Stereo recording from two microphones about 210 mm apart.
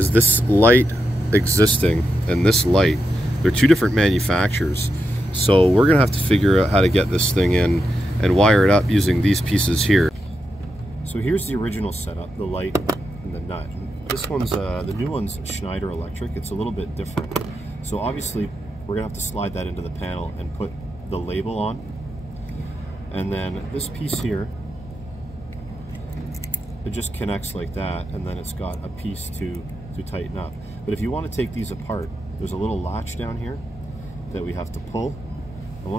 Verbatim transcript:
Is this light existing and this light, they're two different manufacturers. So we're gonna have to figure out how to get this thing in and wire it up using these pieces here. So here's the original setup, the light and the nut. This one's, uh, the new one's Schneider Electric. It's a little bit different. So obviously we're gonna have to slide that into the panel and put the label on. And then this piece here, it just connects like that, and then it's got a piece to, to tighten up. But if you want to take these apart, there's a little latch down here that we have to pull.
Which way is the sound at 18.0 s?
35° left (ahead or behind).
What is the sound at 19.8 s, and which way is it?
Speech, 30° left (ahead or behind).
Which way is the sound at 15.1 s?
30° left (ahead or behind).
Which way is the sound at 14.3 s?
5° left (ahead or behind).